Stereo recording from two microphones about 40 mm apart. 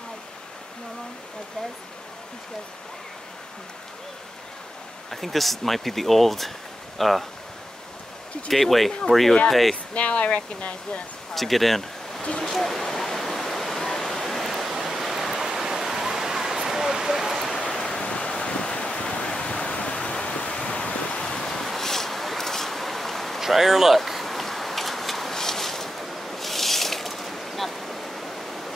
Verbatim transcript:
like normal, like this. He goes. I think this might be the old uh, gateway where you would pay. Now I recognize this part. To get in. Did you check? Try your luck.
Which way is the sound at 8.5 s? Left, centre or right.
Centre.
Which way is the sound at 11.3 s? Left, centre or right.
Centre.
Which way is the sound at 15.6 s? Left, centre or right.
Centre.